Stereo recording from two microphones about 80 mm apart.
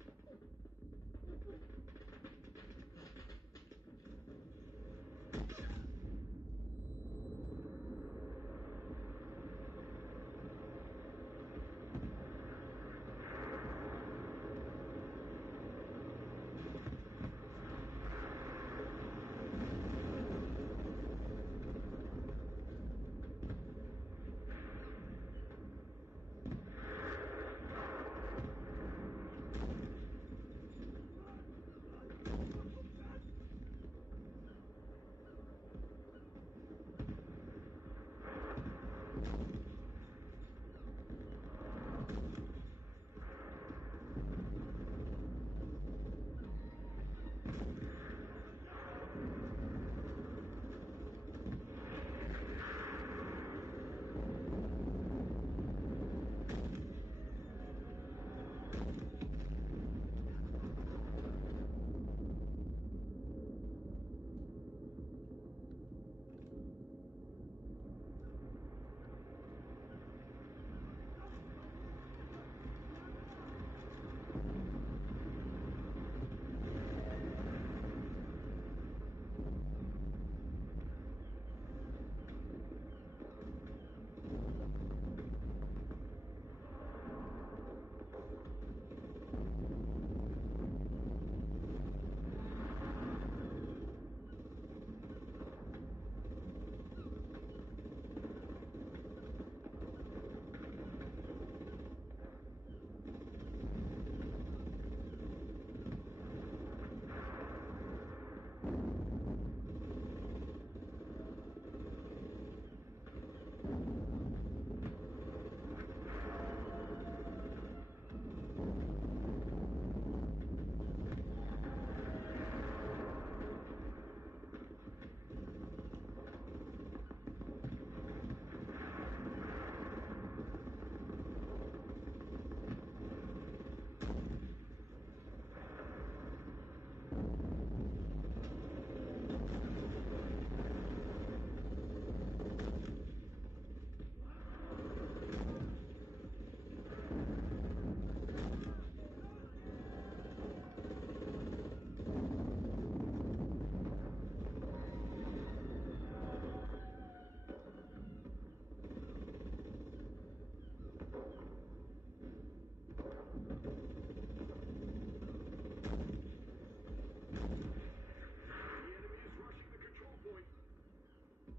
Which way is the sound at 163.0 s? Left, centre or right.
Right.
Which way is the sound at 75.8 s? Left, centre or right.
Right.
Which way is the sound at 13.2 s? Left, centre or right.
Right.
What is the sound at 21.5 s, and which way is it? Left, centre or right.
Vehicle, right.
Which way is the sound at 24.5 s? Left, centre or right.
Right.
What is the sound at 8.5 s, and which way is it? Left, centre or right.
Vehicle, right.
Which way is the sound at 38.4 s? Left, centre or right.
Right.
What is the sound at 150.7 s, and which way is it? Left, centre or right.
Music, left.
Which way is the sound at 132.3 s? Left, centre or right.
Right.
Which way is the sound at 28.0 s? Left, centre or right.
Right.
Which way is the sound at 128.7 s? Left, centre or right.
Right.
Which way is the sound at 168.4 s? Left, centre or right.
Right.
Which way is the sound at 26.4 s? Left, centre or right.
Right.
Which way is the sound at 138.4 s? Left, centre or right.
Right.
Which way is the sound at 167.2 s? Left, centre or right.
Right.